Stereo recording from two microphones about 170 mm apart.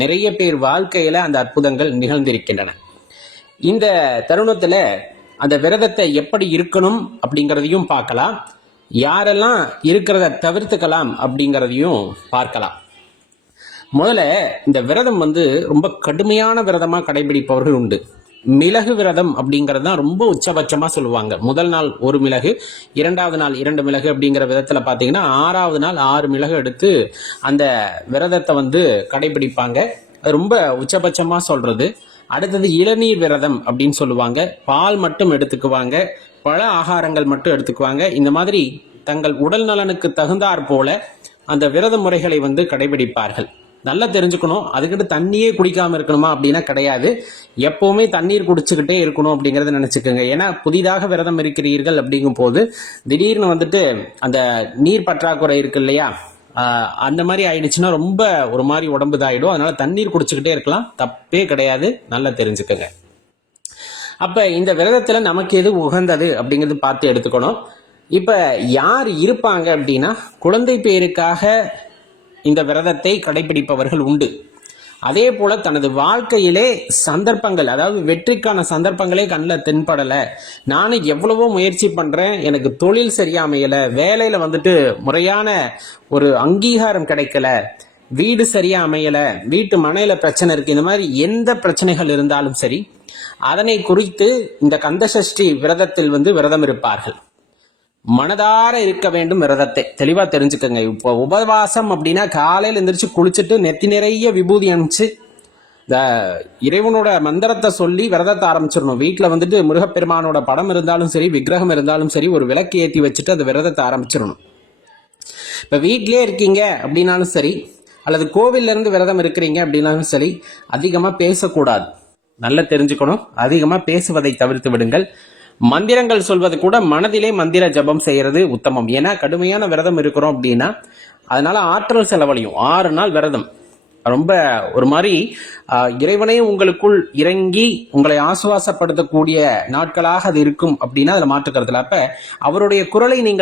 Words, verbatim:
நிறைய பேர் வாழ்க்கையில அந்த அற்புதங்கள் நிகழ்ந்திருக்கின்றன. இந்த தருணத்துல அந்த விரதத்தை எப்படி இருக்கணும் அப்படிங்கிறதையும் பார்க்கலாம், யாரெல்லாம் இருக்கிறத தவிர்த்துக்கலாம் அப்படிங்கிறதையும் பார்க்கலாம். முதல்ல இந்த விரதம் வந்து ரொம்ப கடுமையான விரதமா கடைபிடிப்பவர்கள் உண்டு. மிளகு விரதம் அப்படிங்கிறது தான் ரொம்ப உச்சபட்சமா சொல்லுவாங்க. முதல் நாள் ஒரு மிளகு, இரண்டாவது நாள் இரண்டு மிளகு அப்படிங்கிற விதத்துல பாத்தீங்கன்னா ஆறாவது நாள் ஆறு மிளகு எடுத்து அந்த விரதத்தை வந்து கடைபிடிப்பாங்க. அது ரொம்ப உச்சபட்சமா சொல்றது. அடுத்தது இளநீர் விரதம் அப்படின்னு சொல்லுவாங்க. பால் மட்டும் எடுத்துக்குவாங்க, பழ ஆகாரங்கள் மட்டும் எடுத்துக்குவாங்க. இந்த மாதிரி தங்கள் உடல் நலனுக்கு தகுந்தாற் போல அந்த விரத முறைகளை வந்து கடைபிடிப்பார்கள். நல்லா தெரிஞ்சுக்கணும், அதுக்கிட்ட தண்ணியே குடிக்காம இருக்கணுமா அப்படின்னா கிடையாது. எப்பவுமே தண்ணீர் குடிச்சுக்கிட்டே இருக்கணும் அப்படிங்கறத நினைச்சுக்கோங்க. ஏன்னா புதிதாக விரதம் இருக்கிறீர்கள் அப்படிங்கும் போது திடீர்னு வந்துட்டு அந்த நீர் பற்றாக்குறை இருக்கு இல்லையா, அந்த மாதிரி ஆயிடுச்சுன்னா ரொம்ப ஒரு மாதிரி உடம்பு இதாயிடும். அதனால தண்ணீர் குடிச்சுக்கிட்டே இருக்கலாம், தப்பே கிடையாது, நல்லா தெரிஞ்சுக்கோங்க. அப்ப இந்த விரதத்துல நமக்கு எது உகந்தது அப்படிங்கிறது பார்த்து எடுத்துக்கணும். இப்ப யார் இருப்பாங்க அப்படின்னா குழந்தை பேருக்காக இந்த விரதத்தை கடைபிடிப்பவர்கள் உண்டு. அதே போல தனது வாழ்க்கையிலே சந்தர்ப்பங்கள், அதாவது வெற்றிக்கான சந்தர்ப்பங்களே கண்ணில் தென்படலை, நானும் எவ்வளவோ முயற்சி பண்றேன், எனக்கு தொழில் சரியா அமையல, வேலையில வந்துட்டு முறையான ஒரு அங்கீகாரம் கிடைக்கல, வீடு சரியா அமையல, வீட்டு மனையில பிரச்சனை இருக்கு, இந்த மாதிரி எந்த பிரச்சனைகள் இருந்தாலும் சரி அதனை குறித்து இந்த கந்தசஷ்டி விரதத்தில் வந்து விரதம் இருப்பார்கள். மனதார இருக்க வேண்டும் விரதத்தை, தெளிவா தெரிஞ்சுக்கோங்க. இப்போ உபவாசம் அப்படின்னா காலையில் எந்திரிச்சு குளிச்சுட்டு நெத்தி நிறைய விபூதி அணிச்சு இந்த இறைவனோட மந்திரத்தை சொல்லி விரதத்தை ஆரம்பிச்சிடணும். வீட்டில் வந்துட்டு முருகப்பெருமானோட படம் இருந்தாலும் சரி, விக்கிரகம் இருந்தாலும் சரி, ஒரு விளக்கு ஏற்றி வச்சுட்டு அந்த விரதத்தை ஆரம்பிச்சிடணும். இப்போ வீட்டிலே இருக்கீங்க அப்படின்னாலும் சரி, அல்லது கோவில்ல இருந்து விரதம் இருக்கிறீங்க அப்படின்னாலும் சரி, அதிகமாக பேசக்கூடாது. நல்லா தெரிஞ்சுக்கணும், அதிகமாக பேசுவதை தவிர்த்து விடுங்கள். மந்திரங்கள் சொல்வது கூட மனதிலே மந்திர ஜபம் செய்யறது உத்தமம். ஏன்னா கடுமையான விரதம் இருக்கிறோம் அப்படின்னா அதனால ஆற்றல் செலவழியும். ஆறு நாள் விரதம் ரொம்ப ஒரு மாதிரி இறைவனே உங்களுக்குள் இறங்கி உங்களை ஆசுவாசப்படுத்தக்கூடிய நாட்களாக அது இருக்கும் அப்படின்னா அதுல மாற்றுக்கிறதுல. அப்ப அவருடைய குரலை நீங்கள்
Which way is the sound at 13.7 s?
20° left (ahead or behind).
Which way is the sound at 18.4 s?
15° left (ahead or behind).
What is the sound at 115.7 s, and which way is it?
A man's voice, 30° left (ahead or behind).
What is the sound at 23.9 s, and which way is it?
Speech, 35° left (ahead or behind).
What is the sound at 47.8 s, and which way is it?
Speech, 30° left (ahead or behind).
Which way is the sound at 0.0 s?
25° left (ahead or behind).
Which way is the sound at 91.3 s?
20° left (ahead or behind).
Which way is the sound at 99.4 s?
15° left (ahead or behind).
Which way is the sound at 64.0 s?
30° left (ahead or behind).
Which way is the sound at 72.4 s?
35° left (ahead or behind).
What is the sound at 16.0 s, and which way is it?
Speech, 40° left (ahead or behind).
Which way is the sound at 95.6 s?
30° left (ahead or behind).